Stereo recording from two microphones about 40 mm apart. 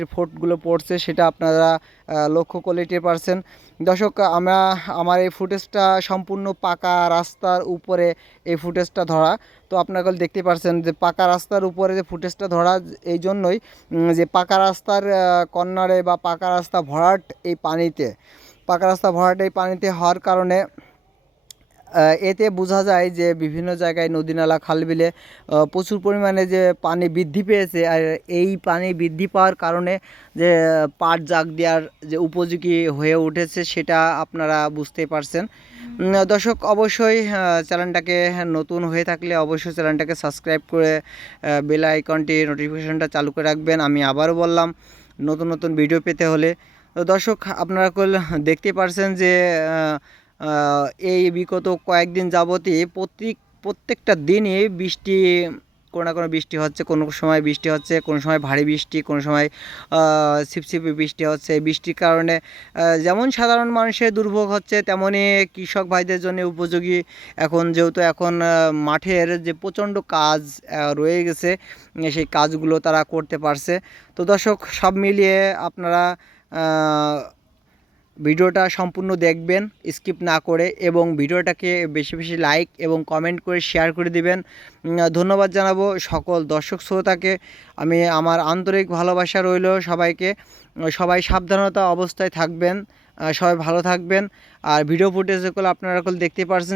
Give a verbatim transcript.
ফোর্টগুলো পড়ছে সেটা আপনারা লক্ষ্য করলে টের পারছেন। দর্শক, আমরা আমার এই ফুটেজটা সম্পূর্ণ পাকা রাস্তার উপরে এই ফুটেজটা ধরা, তো আপনারা দেখতে পাচ্ছেন যে পাকা রাস্তার উপরে যে ফুটেজটা ধরা এই জন্যই যে পাকা রাস্তার কর্নারে বা পাকা রাস্তা ভরাট এই পানিতে পাকা রাস্তা ভরাট এই পানিতে হওয়ার কারণে এতে বোঝা যায় যে বিভিন্ন জায়গায় নদী নালা খাল বিলে প্রচুর পরিমাণে যে পানি বৃদ্ধি পেয়েছে। আর এই পানি বৃদ্ধি পাওয়ার কারণে যে পাট জাগ দেওয়ার যে উপযোগী হয়ে উঠেছে সেটা আপনারা বুঝতে পারছেন। দর্শক, অবশ্যই চ্যানেলটাকে নতুন হয়ে থাকলে অবশ্যই চ্যানেলটাকে সাবস্ক্রাইব করে বেল আইকনটি নোটিফিকেশনটা চালু করে রাখবেন। আমি আবারও বললাম, নতুন নতুন ভিডিও পেতে হলে। দর্শক, আপনারা দেখতে পারছেন যে এই বিগত কয়েকদিন যাবতই প্রত্যেক প্রত্যেকটা দিনই বৃষ্টি, কোনো না কোনো বৃষ্টি হচ্ছে, কোনো সময় বৃষ্টি হচ্ছে, কোনো সময় ভারী বৃষ্টি, কোনো সময় ছিপছিপে বৃষ্টি হচ্ছে। এই বৃষ্টির কারণে যেমন সাধারণ মানুষের দুর্ভোগ হচ্ছে, তেমনই কৃষক ভাইদের জন্য উপযোগী। এখন যেহেতু এখন মাঠের যে প্রচণ্ড কাজ রয়ে গেছে সেই কাজগুলো তারা করতে পারছে। তো দর্শক, সব মিলিয়ে আপনারা ভিডিওটা সম্পূর্ণ দেখবেন স্কিপ না করে, এবং ভিডিওটাকে বেশি বেশি লাইক এবং কমেন্ট করে শেয়ার করে দিবেন। ধন্যবাদ জানাবো সকল দর্শক শ্রোতাকে, আমি আমার আন্তরিক ভালোবাসা রইল সবাইকে। সবাই সাবধানতা অবস্থায় থাকবেন, সবাই ভালো থাকবেন। আর ভিডিও ফুটেজগুলো আপনারা দেখতে পারছেন।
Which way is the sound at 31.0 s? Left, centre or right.
Centre.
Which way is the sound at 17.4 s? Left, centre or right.
Left.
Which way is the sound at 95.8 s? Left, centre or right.
Centre.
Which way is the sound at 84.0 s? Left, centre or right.
Left.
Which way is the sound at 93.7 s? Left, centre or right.
Left.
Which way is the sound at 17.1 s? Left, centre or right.
Left.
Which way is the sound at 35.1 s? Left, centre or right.
Centre.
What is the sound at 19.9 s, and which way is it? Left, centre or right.
Speech, centre.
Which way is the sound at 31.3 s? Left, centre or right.
Centre.